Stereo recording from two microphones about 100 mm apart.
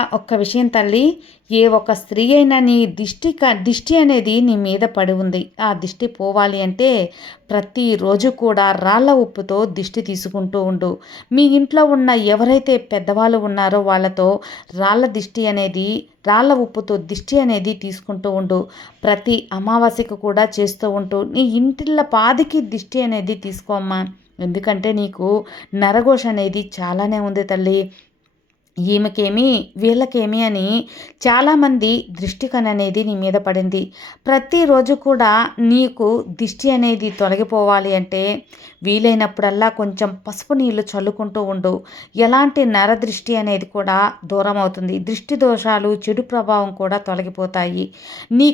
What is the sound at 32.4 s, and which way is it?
A woman's voice, 35° left (ahead or behind).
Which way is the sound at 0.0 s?
75° left (ahead or behind).